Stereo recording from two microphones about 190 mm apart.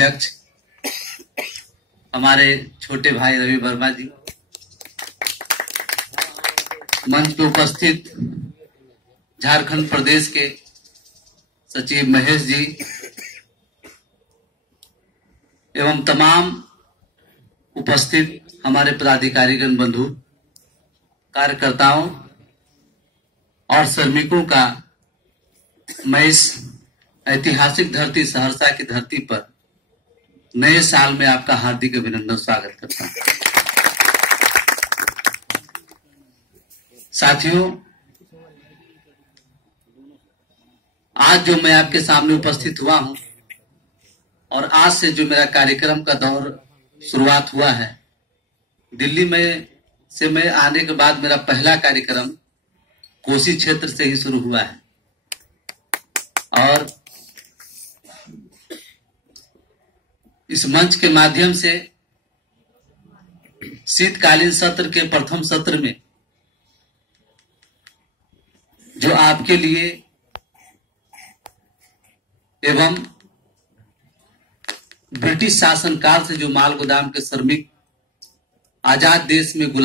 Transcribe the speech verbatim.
अध्यक्ष हमारे छोटे भाई रवि वर्मा जी, मंच पे उपस्थित झारखंड प्रदेश के सचिव महेश जी एवं तमाम उपस्थित हमारे पदाधिकारीगण बंधु, कार्यकर्ताओं और श्रमिकों का मैं इस ऐतिहासिक धरती सहरसा की धरती पर नए साल में आपका हार्दिक अभिनंदन स्वागत करता हूं। साथियों, आज जो मैं आपके सामने उपस्थित हुआ हूं और आज से जो मेरा कार्यक्रम का दौर शुरुआत हुआ है, दिल्ली में से मैं आने के बाद मेरा पहला कार्यक्रम कोसी क्षेत्र से ही शुरू हुआ है और इस मंच के माध्यम से शीतकालीन सत्र के प्रथम सत्र में जो आपके लिए एवं ब्रिटिश शासनकाल से जो माल गोदाम के श्रमिक आजाद देश में गुलाम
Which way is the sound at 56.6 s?
70° right (ahead or behind).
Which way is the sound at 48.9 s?
70° right (ahead or behind).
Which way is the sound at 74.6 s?
60° right (ahead or behind).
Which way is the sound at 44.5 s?
70° right (ahead or behind).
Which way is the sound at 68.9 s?
70° right (ahead or behind).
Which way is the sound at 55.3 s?
45° right (ahead or behind).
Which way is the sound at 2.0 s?
75° right (ahead or behind).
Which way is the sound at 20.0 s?
70° right (ahead or behind).